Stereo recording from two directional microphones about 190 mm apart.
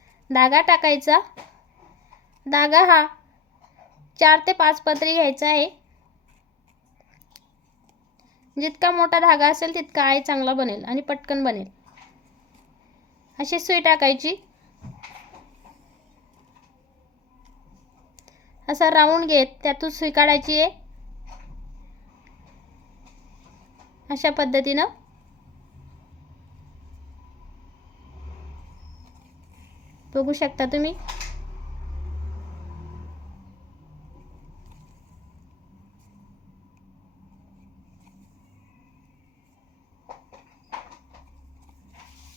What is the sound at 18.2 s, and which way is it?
A woman's voice, 20° right (ahead or behind).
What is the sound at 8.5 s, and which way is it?
A woman's voice, 20° right (ahead or behind).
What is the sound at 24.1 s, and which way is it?
Speech, 15° right (ahead or behind).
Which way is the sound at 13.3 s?
20° right (ahead or behind).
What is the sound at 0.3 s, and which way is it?
Speech, 15° right (ahead or behind).